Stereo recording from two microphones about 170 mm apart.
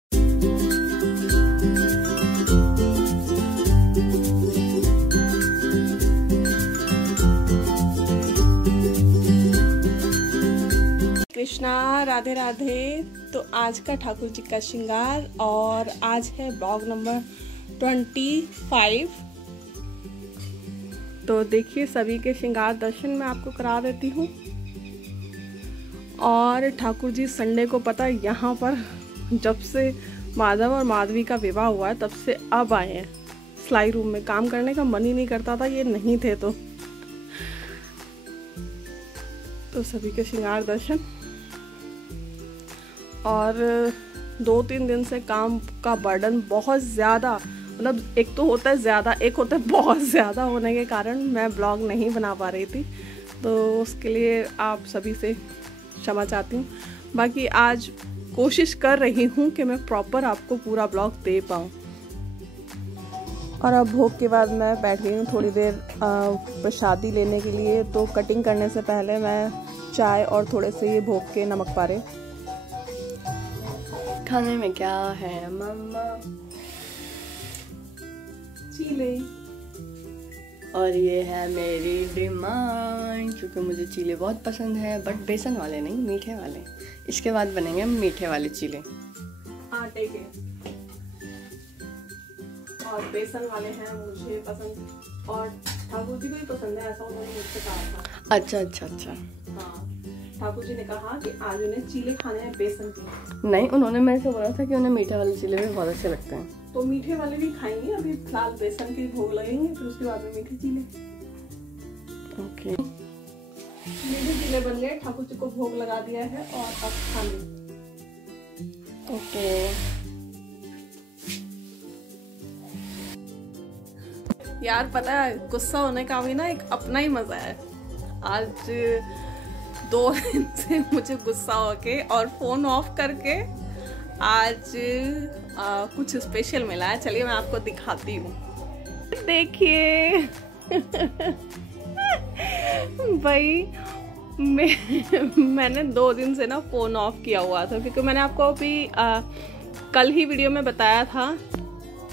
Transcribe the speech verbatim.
कृष्णा, राधे राधे। तो आज का ठाकुर जी का श्रृंगार, और आज है ब्लॉग नंबर पच्चीस। तो देखिए सभी के श्रृंगार दर्शन मैं आपको करा देती हूँ। और ठाकुर जी संडे को पता है यहाँ पर जब से माधव और माधवी का विवाह हुआ है तब से अब आए हैं। सिलाई रूम में काम करने का मन ही नहीं करता था, ये नहीं थे तो तो सभी के श्रृंगार दर्शन। और दो तीन दिन से काम का बर्डन बहुत ज़्यादा, मतलब एक तो होता है ज़्यादा, एक होता है बहुत ज़्यादा होने के कारण मैं ब्लॉग नहीं बना पा रही थी। तो उसके लिए आप सभी से क्षमा चाहती हूँ। बाकी आज कोशिश कर रही हूँ कि मैं प्रॉपर आपको पूरा ब्लॉग दे पाऊँ। और अब भोग के बाद मैं बैठ गई हूँ थोड़ी देर प्रसादी लेने के लिए। तो कटिंग करने से पहले मैं चाय और थोड़े से ये भोग के नमक पारे। खाने में क्या है मम्मा? चीले। और ये है मेरी डिमांड, क्योंकि मुझे चीले बहुत पसंद है, बट बेसन वाले नहीं, मीठे वाले। इसके बाद बनेंगे मीठे वाले चीले आटे के, और बेसन वाले हैं मुझे पसंद, और ठाकुर जी को भी पसंद है, ऐसा उन्होंने मुझसे कहा था। अच्छा अच्छा अच्छा हाँ, ठाकुर जी ने कहा कि आज उन्हें चीले खाने हैं बेसन के। नहीं, उन्होंने मेरे से बोला था कि उन्हें मीठे वाले चीले भी बहुत अच्छे लगते हैं। तो मीठे वाले भी खाएंगे, अभी फिलहाल बेसन के भोग लगेंगे, फिर उसके बाद में मीठे चीले। ओके, मीठे चीले बन गए, ठाकुर जी को भोग लगा दिया है और अब खाने। ओके, यार पता है गुस्सा होने का भी ना एक अपना ही मजा है। आज दो दिन से मुझे गुस्सा होके और फोन ऑफ करके आज आ, कुछ स्पेशल मिला है। चलिए मैं आपको दिखाती हूँ। देखिए भाई मैं, मैंने दो दिन से ना फोन ऑफ किया हुआ था, क्योंकि मैंने आपको अभी आ, कल ही वीडियो में बताया था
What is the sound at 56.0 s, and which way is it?
Speech, 10° right (ahead or behind).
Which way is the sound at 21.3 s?
5° right (ahead or behind).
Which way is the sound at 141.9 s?
10° right (ahead or behind).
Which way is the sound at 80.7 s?
15° right (ahead or behind).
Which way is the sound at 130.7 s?
5° right (ahead or behind).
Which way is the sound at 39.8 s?
10° right (ahead or behind).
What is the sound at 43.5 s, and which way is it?
Speech, centre (ahead or behind).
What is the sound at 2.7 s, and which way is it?
Music, centre (ahead or behind).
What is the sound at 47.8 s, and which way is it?
Speech, 5° left (ahead or behind).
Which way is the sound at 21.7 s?
5° right (ahead or behind).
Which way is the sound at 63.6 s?
20° right (ahead or behind).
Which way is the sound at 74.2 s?
10° right (ahead or behind).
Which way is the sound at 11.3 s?
35° left (ahead or behind).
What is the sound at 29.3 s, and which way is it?
A woman's voice, 5° left (ahead or behind).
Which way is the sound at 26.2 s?
Centre (ahead or behind).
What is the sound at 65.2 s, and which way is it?
Speech, 15° right (ahead or behind).